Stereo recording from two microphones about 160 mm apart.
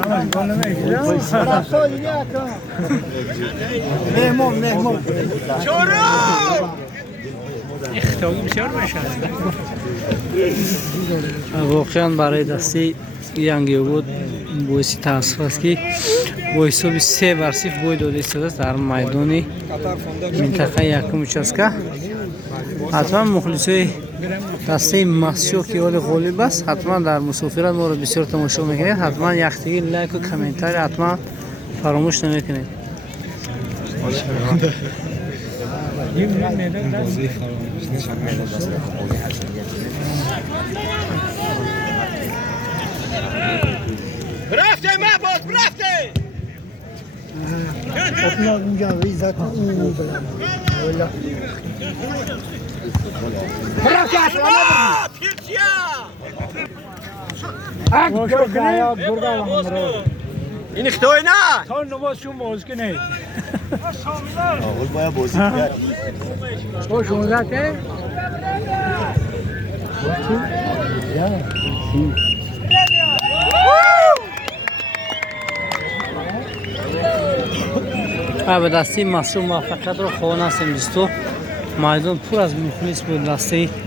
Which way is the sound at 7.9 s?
40° right (ahead or behind).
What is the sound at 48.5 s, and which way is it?
Speech, 50° left (ahead or behind).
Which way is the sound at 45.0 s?
90° right.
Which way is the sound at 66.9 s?
Centre (ahead or behind).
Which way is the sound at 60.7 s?
25° right (ahead or behind).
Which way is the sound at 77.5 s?
55° left (ahead or behind).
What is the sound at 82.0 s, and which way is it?
Speech, 30° right (ahead or behind).